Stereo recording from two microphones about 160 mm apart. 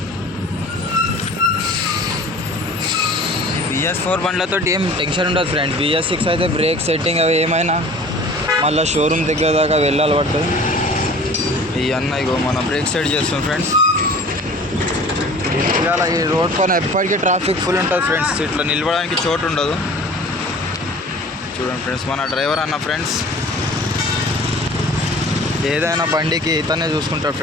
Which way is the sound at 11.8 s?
Centre (ahead or behind).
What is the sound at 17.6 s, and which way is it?
Speech, 15° right (ahead or behind).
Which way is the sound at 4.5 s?
15° right (ahead or behind).